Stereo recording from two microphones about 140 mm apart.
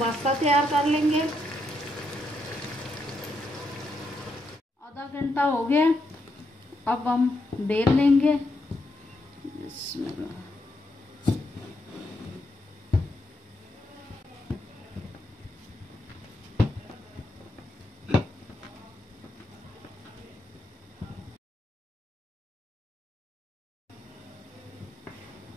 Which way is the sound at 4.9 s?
15° left (ahead or behind).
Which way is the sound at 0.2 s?
50° right (ahead or behind).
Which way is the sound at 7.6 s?
10° left (ahead or behind).